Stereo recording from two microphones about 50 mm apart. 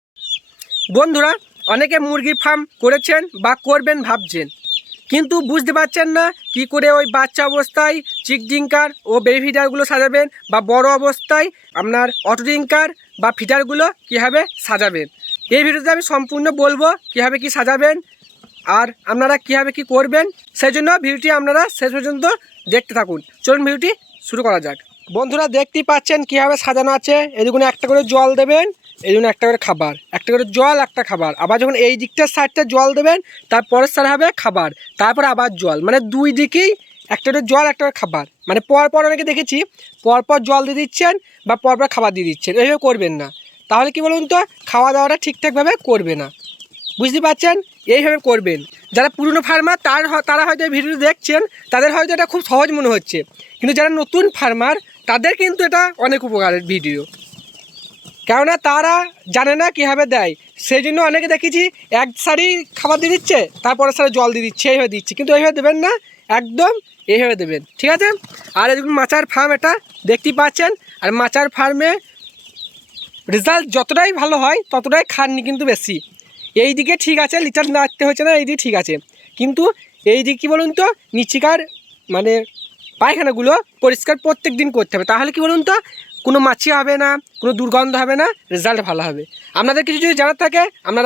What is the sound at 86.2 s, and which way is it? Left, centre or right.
Speech, right.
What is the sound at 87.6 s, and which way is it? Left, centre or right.
Speech, right.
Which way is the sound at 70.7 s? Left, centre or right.
Centre.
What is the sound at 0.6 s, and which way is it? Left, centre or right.
Chicken, right.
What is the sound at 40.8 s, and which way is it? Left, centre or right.
Speech, centre.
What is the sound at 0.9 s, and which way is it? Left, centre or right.
Speech, right.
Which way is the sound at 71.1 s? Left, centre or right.
Right.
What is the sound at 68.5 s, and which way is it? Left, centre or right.
Speech, right.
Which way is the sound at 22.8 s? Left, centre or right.
Right.